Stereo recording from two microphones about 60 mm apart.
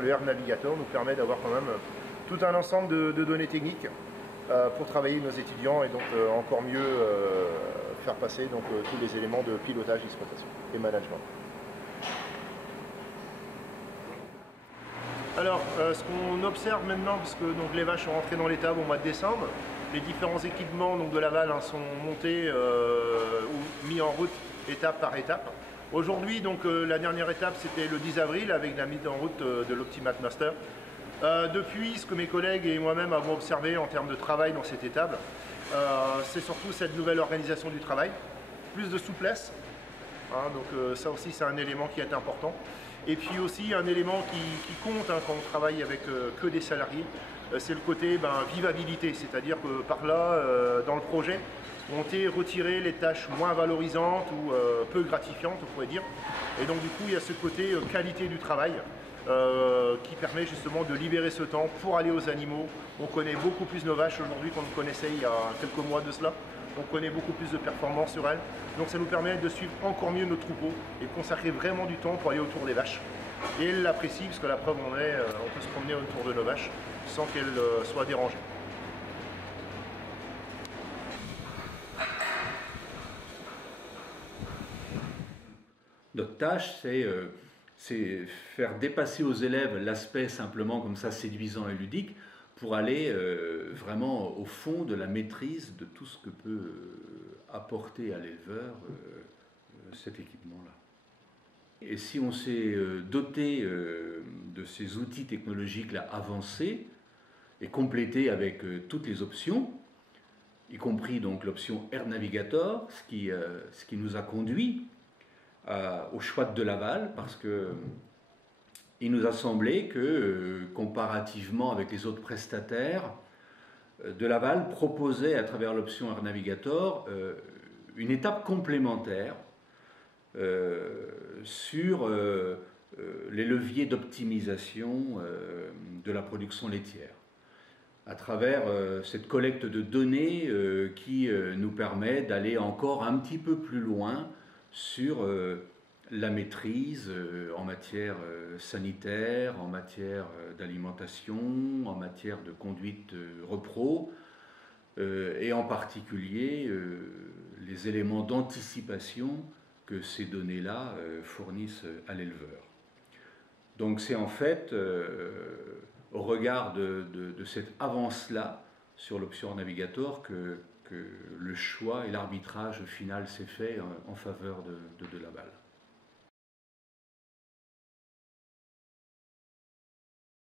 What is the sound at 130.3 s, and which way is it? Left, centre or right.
A man's voice, centre.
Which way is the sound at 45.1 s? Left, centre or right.
Left.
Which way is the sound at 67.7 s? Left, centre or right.
Left.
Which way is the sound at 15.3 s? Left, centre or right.
Left.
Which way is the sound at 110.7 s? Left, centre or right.
Centre.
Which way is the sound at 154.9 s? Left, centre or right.
Centre.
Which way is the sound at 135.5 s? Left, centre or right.
Left.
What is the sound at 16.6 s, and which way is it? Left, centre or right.
Speech, centre.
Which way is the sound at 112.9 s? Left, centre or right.
Centre.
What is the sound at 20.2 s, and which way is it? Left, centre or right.
Speech, centre.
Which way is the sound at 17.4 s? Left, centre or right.
Left.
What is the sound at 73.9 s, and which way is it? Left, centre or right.
Speech, left.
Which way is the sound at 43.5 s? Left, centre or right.
Centre.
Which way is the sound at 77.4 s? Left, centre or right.
Left.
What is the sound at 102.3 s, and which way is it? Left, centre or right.
Speech, left.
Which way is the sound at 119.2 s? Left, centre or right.
Centre.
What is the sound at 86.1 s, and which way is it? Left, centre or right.
Speech, centre.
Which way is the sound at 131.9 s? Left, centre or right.
Centre.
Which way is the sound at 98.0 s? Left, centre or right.
Centre.